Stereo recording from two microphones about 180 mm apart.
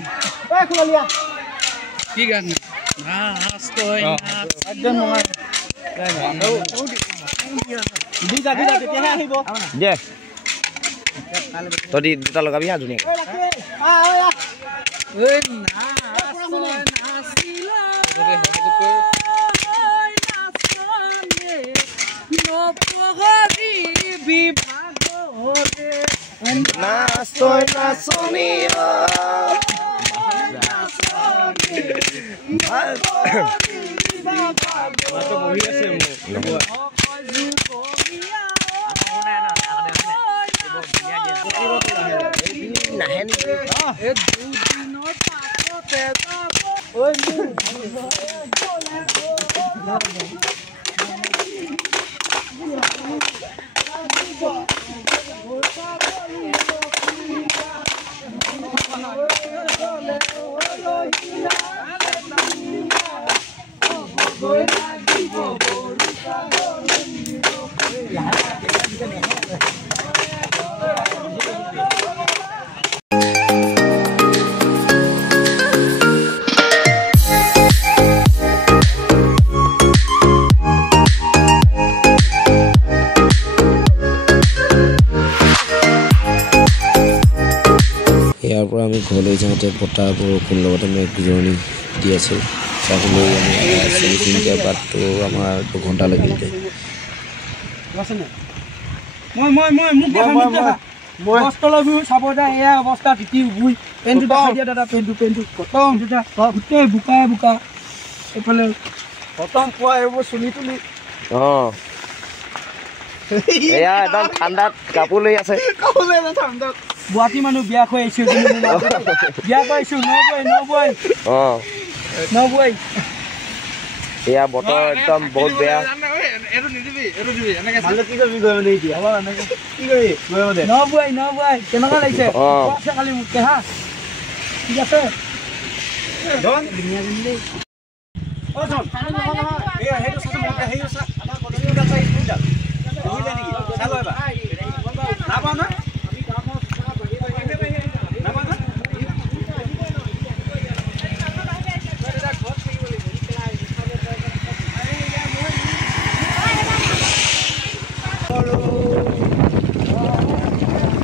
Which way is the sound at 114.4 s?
5° left (ahead or behind).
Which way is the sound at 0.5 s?
15° left (ahead or behind).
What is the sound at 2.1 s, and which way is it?
Speech, 45° right (ahead or behind).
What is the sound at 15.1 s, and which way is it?
Speech, 75° right (ahead or behind).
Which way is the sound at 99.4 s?
75° right (ahead or behind).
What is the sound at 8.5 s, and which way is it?
Speech, 30° left (ahead or behind).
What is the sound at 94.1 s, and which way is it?
Speech, 65° right (ahead or behind).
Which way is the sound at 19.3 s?
80° right.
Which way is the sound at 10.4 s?
80° right.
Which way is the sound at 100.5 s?
20° right (ahead or behind).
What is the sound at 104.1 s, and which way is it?
A man's voice, centre (ahead or behind).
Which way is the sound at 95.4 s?
15° left (ahead or behind).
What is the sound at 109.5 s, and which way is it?
Speech, 20° right (ahead or behind).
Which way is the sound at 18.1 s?
60° right (ahead or behind).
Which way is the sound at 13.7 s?
35° left (ahead or behind).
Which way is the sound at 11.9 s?
5° right (ahead or behind).